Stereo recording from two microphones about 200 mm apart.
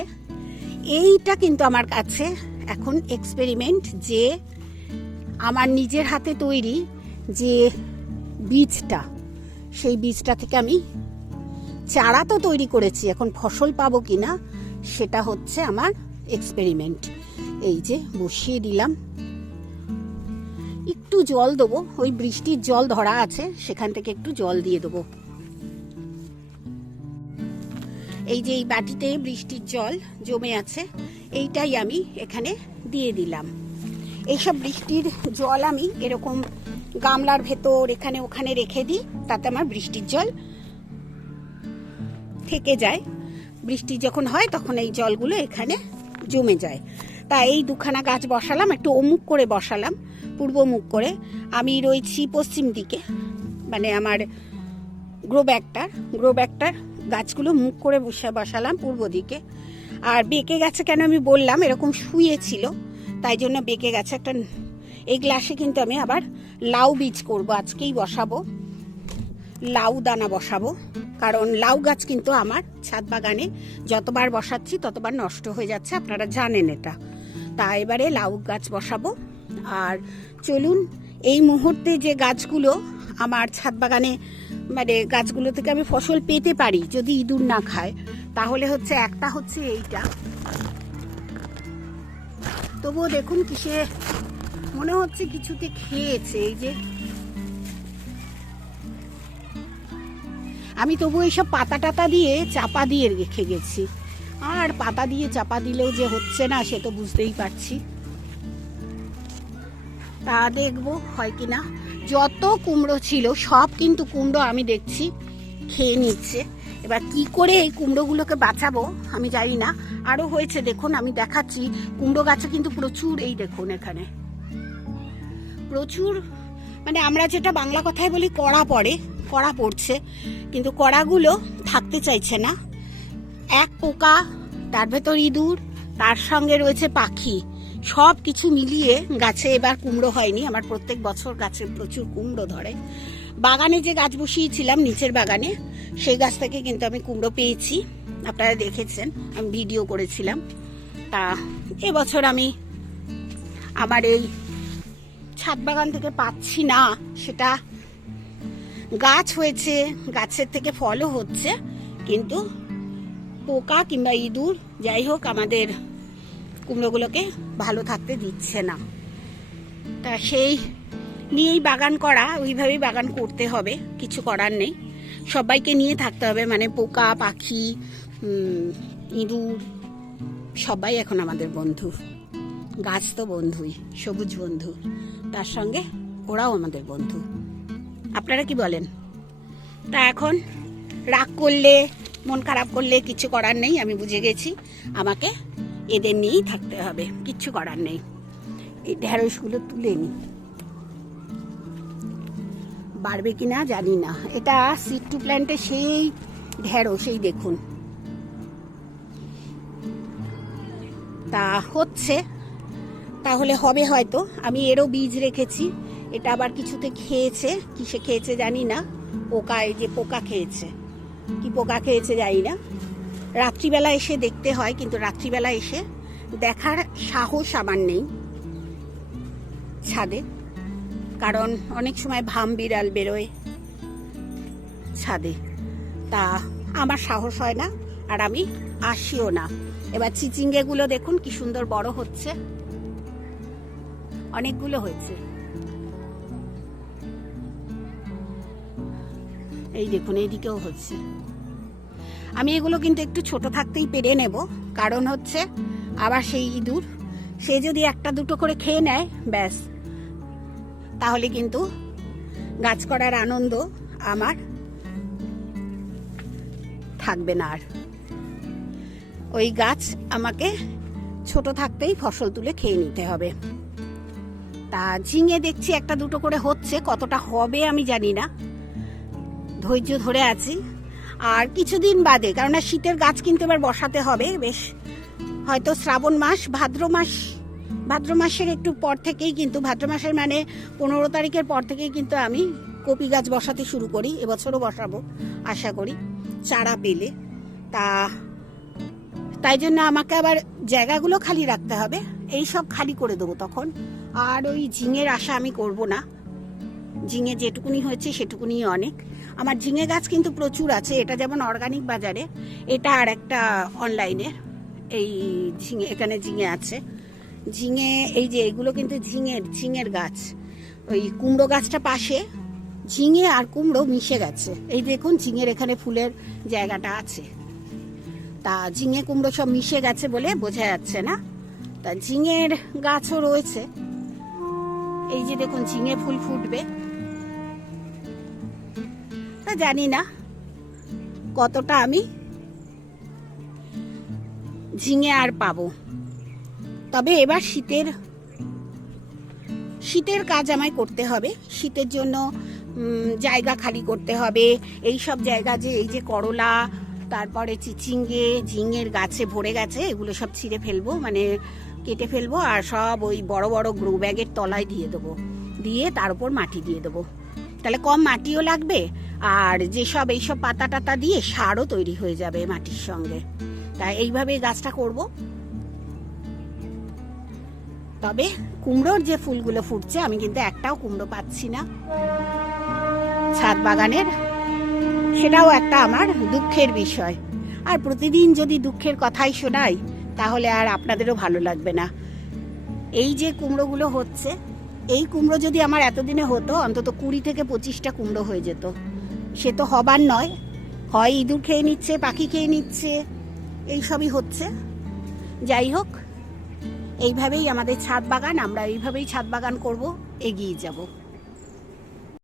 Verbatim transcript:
এইটা কিন্তু আমার কাছে এখন এক্সপেরিমেন্ট, যে আমার নিজের হাতে তৈরি যে বীজটা, সেই বীজটা থেকে আমি চারা তো তৈরি করেছি, এখন ফসল পাবো কিনা সেটা হচ্ছে আমার এক্সপেরিমেন্ট। এই যে বসিয়ে দিলাম, একটু জল দেবো, ওই বৃষ্টির জল ধরা আছে সেখান থেকে একটু জল দিয়ে দেবো। এই যে এই বাটিতে বৃষ্টির জল জমে আছে, এইটাই আমি এখানে দিয়ে দিলাম। এইসব বৃষ্টির জল আমি এরকম গামলার ভেতর এখানে ওখানে রেখে দিই, তাতে আমার বৃষ্টির জল থেকে যায়। বৃষ্টি যখন হয় তখন এই জলগুলো এখানে জমে যায়। তা এই দুখানা গাছ বসালাম, একটু অমুক করে বসালাম, পূর্বমুখ করে। আমি রয়েছি পশ্চিম দিকে, মানে আমার গ্রো ব্যাগটার গ্রো ব্যাগটার গাছগুলো মুখ করে বসে বসালাম পূর্ব দিকে। আর বেঁকে গেছে কেন আমি বললাম, এরকম শুয়েছিল তাই জন্য বেঁকে গেছে। একটা এই গ্লাসে কিন্তু আমি আবার লাউ বীজ করব, আজকেই বসাবো, লাউ দানা বসাবো। কারণ লাউ গাছ কিন্তু আমার ছাদ বাগানে যতবার বসাচ্ছি ততবার নষ্ট হয়ে যাচ্ছে, আপনারা জানেন এটা। তা এবারে লাউ গাছ বসাবো। আর চলুন, এই মুহূর্তে যে গাছগুলো আমার ছাদ বাগানে, মানে গাছগুলো থেকে আমি ফসল পেতে পারি যদি ইঁদুর না খায়, তাহলে হচ্ছে একটা হচ্ছে এইটা। তবুও দেখুন কিসে মনে হচ্ছে কিছুতে খেয়েছে। এই যে আমি তবু এইসব পাতা টাতা দিয়ে চাপা দিয়ে রেখে গেছি, আর পাতা দিয়ে চাপা দিলেও যে হচ্ছে না সে তো বুঝতেই পারছি। তা দেখবো হয় কিনা। যত কুমড়ো ছিল সব কিন্তু কুমড়ো আমি দেখছি খেয়ে নিচ্ছে। এবার কি করে এই কুমড়োগুলোকে বাঁচাবো আমি জানি না। আরও হয়েছে দেখুন, আমি দেখাচ্ছি, কুমড়ো গাছে কিন্তু প্রচুর, এই দেখুন এখানে প্রচুর, মানে আমরা যেটা বাংলা কথায় বলি কড়া পড়ে, কড়া পড়ছে, কিন্তু কড়াগুলো থাকতে চাইছে না। এক পোকা, তার ভেতর ইঁদুর, তার সঙ্গে রয়েছে পাখি, সব কিছু মিলিয়ে গাছে এবার কুমড়ো হয়নি। আমার প্রত্যেক বছর গাছে প্রচুর কুমড়ো ধরে। বাগানে যে গাছ বসিয়েছিলাম নিচের বাগানে, সেই গাছ থেকে কিন্তু আমি কুমড়ো পেয়েছি, আপনারা দেখেছেন, আমি ভিডিও করেছিলাম। তা এবছর আমি আমার এই ছাদ বাগান থেকে পাচ্ছি না, সেটা গাছ হয়েছে, গাছের থেকে ফলও হচ্ছে, কিন্তু পোকা কিংবা ইঁদুর যাই হোক আমাদের কুমড়োগুলোকে ভালো থাকতে দিচ্ছে না। তা সেই নিয়েই বাগান করা, ওইভাবেই বাগান করতে হবে, কিছু করার নেই। সবাইকে নিয়ে থাকতে হবে, মানে পোকা পাখি ইঁদুর সবাই এখন আমাদের বন্ধু। গাছ তো বন্ধুই, সবুজ বন্ধু, তার সঙ্গে ওরাও আমাদের বন্ধু। আপনারা কি বলেন? তা এখন রাগ করলে, মন খারাপ করলে কিছু করার নেই, আমি বুঝে গেছি আমাকে এদের নিয়েই থাকতে হবে, কিচ্ছু করার নেই। এই ঢেঁড়সগুলো তুলে নি, বাড়বে কিনা জানি না। এটা সিড টু প্ল্যান্টে সেই ঢেঁড়স, এই দেখুন তা হচ্ছে, তাহলে হবে হয়তো। আমি এরও বীজ রেখেছি, এটা আবার কিছুতে খেয়েছে, কিসে খেয়েছে জানি না, পোকা, এই যে পোকা খেয়েছে, কি পোকা খেয়েছে জানি না। রাত্রিবেলা এসে দেখতে হয়, কিন্তু রাত্রিবেলা এসে দেখার সাহস আমার নেই ছাদে, কারণ অনেক সময় ভাম বিড়াল বেরোয় ছাদে, তা আমার সাহস হয় না, আর আমি আসিও না। এবার চিচিঙ্গেগুলো দেখুন কি সুন্দর বড় হচ্ছে, অনেকগুলো হয়েছে। এই দেখুন এইদিকেও হচ্ছে। আমি এগুলো কিন্তু একটু ছোট থাকতেই পেরে নেব, কারণ হচ্ছে আবার সেই ইঁদুর, সে যদি একটা দুটো করে খেয়ে নেয় ব্যাস, তাহলে কিন্তু গাছ করার আনন্দ আমার থাকবে না আর। ওই গাছ আমাকে ছোট থাকতেই ফসল তুলে খেয়ে নিতে হবে। তা ঝিঙে দেখছি একটা দুটো করে হচ্ছে, কতটা হবে আমি জানি না, ধৈর্য ধরে আছি। আর কিছুদিন বাদে, কারণ শীতের গাছ কিন্তু এবার বসাতে হবে, বেশ হয়তো শ্রাবণ মাস, ভাদ্র মাস, ভাদ্র মাসের একটু পর থেকেই কিন্তু, ভাদ্র মাসের মানে পনেরো তারিখের পর থেকেই কিন্তু আমি কপি গাছ বসাতে শুরু করি। এবছরও বসাবো আশা করি চারা পেলে। তা তাই জন্য আমাকে আবার জায়গাগুলো খালি রাখতে হবে, এই সব খালি করে দেবো তখন। আর ওই ঝিঙের আশা আমি করব না, ঝিঙে যেটুকুনি হয়েছে সেটুকুনি অনেক। আমার ঝিঙে গাছ কিন্তু প্রচুর আছে, এটা যেমন অর্গানিক বাজারে, এটা আর একটা অনলাইনে, এই ঝিঙে, এখানে ঝিঙে আছে। ঝিঙে এই যে এগুলো কিন্তু ঝিঙের ঝিঙের গাছ, ওই কুমড়ো গাছটা পাশে, ঝিঙে আর কুমড়ো মিশে গেছে। এই দেখুন ঝিঙের এখানে ফুলের জায়গাটা আছে, তা ঝিঙে কুমড়ো সব মিশে গেছে বলে বোঝা যাচ্ছে না। তা ঝিঙের গাছও রয়েছে, এই যে দেখুন ঝিঙে ফুল ফুটবে। তা জানি না কতটা আমি ঝিঙে আর পাবো, তবে এবার শীতের শীতের কাজ আমায় করতে হবে। শীতের জন্য জায়গা খালি করতে হবে। এই সব জায়গা যে এই যে করলা, তারপরে চিচিঙ্গে, ঝিঙের গাছে ভরে গেছে, এগুলো সব ছিঁড়ে ফেলবো, মানে কেটে ফেলবো, আর সব ওই বড় বড় গ্রো ব্যাগের তলায় দিয়ে দেবো, দিয়ে তার উপর মাটি দিয়ে দেবো, তাহলে কম মাটিও লাগবে, আর যেসব এইসব পাতা টাতা দিয়ে সারও তৈরি হয়ে যাবে মাটির সঙ্গে। তাই এইভাবে গাছটা করব। তবে কুমড়োর যে ফুলগুলো ফুটছে, আমি কিন্তু একটাও কুমড়ো পাচ্ছি না ছাদ বাগানের, সেটাও একটা আমার দুঃখের বিষয়। আর প্রতিদিন যদি দুঃখের কথাই শোনাই, তাহলে আর আপনাদেরও ভালো লাগবে না। এই যে কুমড়োগুলো হচ্ছে, এই কুমড়ো যদি আমার এতদিনে হতো, অন্তত কুড়ি থেকে পঁচিশটা কুমড়ো হয়ে যেত। সে তো হবার নয়, হয় ইঁদুর খেয়ে নিচ্ছে, পাখি খেয়ে নিচ্ছে, এই সবই হচ্ছে। যাই হোক, এইভাবেই আমাদের ছাদ বাগান, আমরা এইভাবেই ছাদ বাগান করব, এগিয়ে যাব।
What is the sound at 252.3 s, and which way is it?
Speech, centre (ahead or behind).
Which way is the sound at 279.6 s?
10° right (ahead or behind).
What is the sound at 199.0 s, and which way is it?
A woman's voice, 5° right (ahead or behind).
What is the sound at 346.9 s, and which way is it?
Speech, 20° right (ahead or behind).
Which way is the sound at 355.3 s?
15° left (ahead or behind).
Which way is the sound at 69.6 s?
10° left (ahead or behind).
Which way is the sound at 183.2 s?
25° left (ahead or behind).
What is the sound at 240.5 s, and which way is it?
Speech, centre (ahead or behind).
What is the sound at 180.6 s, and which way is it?
Speech, 20° left (ahead or behind).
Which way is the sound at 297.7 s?
15° left (ahead or behind).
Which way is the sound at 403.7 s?
15° right (ahead or behind).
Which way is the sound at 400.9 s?
Centre (ahead or behind).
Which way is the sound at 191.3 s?
10° left (ahead or behind).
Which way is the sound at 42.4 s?
10° left (ahead or behind).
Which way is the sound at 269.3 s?
Centre (ahead or behind).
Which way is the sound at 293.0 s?
20° right (ahead or behind).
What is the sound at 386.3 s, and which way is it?
A woman's voice, centre (ahead or behind).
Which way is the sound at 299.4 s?
5° right (ahead or behind).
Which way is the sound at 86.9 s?
10° right (ahead or behind).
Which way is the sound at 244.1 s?
10° left (ahead or behind).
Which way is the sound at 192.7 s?
15° left (ahead or behind).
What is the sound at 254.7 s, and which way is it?
A woman's voice, centre (ahead or behind).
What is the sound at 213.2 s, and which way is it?
A woman's voice, 25° left (ahead or behind).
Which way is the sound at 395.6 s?
Centre (ahead or behind).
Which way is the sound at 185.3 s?
25° left (ahead or behind).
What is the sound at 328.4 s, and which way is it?
A woman's voice, 20° right (ahead or behind).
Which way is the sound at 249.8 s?
Centre (ahead or behind).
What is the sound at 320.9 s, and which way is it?
A woman's voice, centre (ahead or behind).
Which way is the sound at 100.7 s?
5° right (ahead or behind).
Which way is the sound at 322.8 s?
20° right (ahead or behind).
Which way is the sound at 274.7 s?
10° right (ahead or behind).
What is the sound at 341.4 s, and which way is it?
A woman's voice, 15° left (ahead or behind).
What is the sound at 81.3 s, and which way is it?
A woman's voice, 30° left (ahead or behind).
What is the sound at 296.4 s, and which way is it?
Speech, 30° left (ahead or behind).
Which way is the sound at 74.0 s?
10° left (ahead or behind).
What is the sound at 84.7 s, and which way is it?
A woman's voice, centre (ahead or behind).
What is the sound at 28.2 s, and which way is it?
A woman's voice, centre (ahead or behind).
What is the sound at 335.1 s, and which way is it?
Speech, 10° right (ahead or behind).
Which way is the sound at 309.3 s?
15° left (ahead or behind).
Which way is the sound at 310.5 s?
15° right (ahead or behind).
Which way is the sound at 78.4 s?
5° left (ahead or behind).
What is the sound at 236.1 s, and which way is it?
Speech, 20° right (ahead or behind).